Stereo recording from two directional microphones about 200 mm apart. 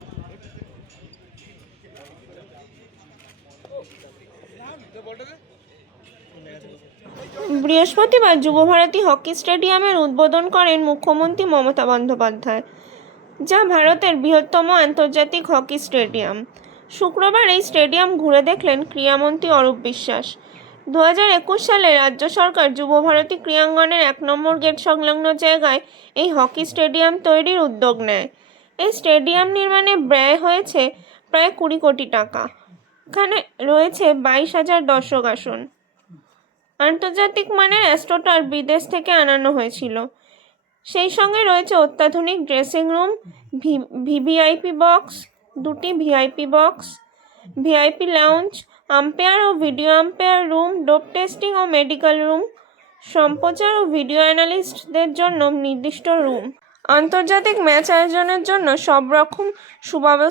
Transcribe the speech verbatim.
বৃহস্পতিবার যুবভারতী হকি স্টেডিয়ামের উদ্বোধন করেন মুখ্যমন্ত্রী মমতা বন্দ্যোপাধ্যায়, যা ভারতের বৃহত্তম আন্তর্জাতিক হকি স্টেডিয়াম। শুক্রবার এই স্টেডিয়াম ঘুরে দেখলেন ক্রীড়ামন্ত্রী অরূপ বিশ্বাস। দু হাজার একুশ সালে রাজ্য সরকার যুবভারতী ক্রীড়াঙ্গনের এক নম্বর গেট সংলগ্ন জায়গায় এই হকি স্টেডিয়াম তৈরির উদ্যোগ নেয়। এই স্টেডিয়াম নির্মাণে ব্যয় হয়েছে প্রায় কুড়ি কোটি টাকা। এখানে রয়েছে বাইশ হাজার দর্শক আসন। আন্তর্জাতিক মানের অ্যাস্ট্রোটার্ফ বিদেশ থেকে আনানো হয়েছিল। সেই সঙ্গে রয়েছে অত্যাধুনিক ড্রেসিং রুম, ভিভিআইপি বক্স, দুটি VIP box, VIP lounge, umpire ও video umpire room, dope testing ও মেডিকেল রুম, সম্প্রচার ও ভিডিও অ্যানালিস্টদের জন্য নির্দিষ্ট রুম। আন্তর্জাতিক ম্যাচ আয়োজনের জন্য সব রকম সুব্যবস্থা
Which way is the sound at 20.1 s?
20° right (ahead or behind).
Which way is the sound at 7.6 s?
35° right (ahead or behind).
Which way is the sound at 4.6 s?
60° left (ahead or behind).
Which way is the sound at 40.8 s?
25° right (ahead or behind).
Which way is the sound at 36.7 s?
25° right (ahead or behind).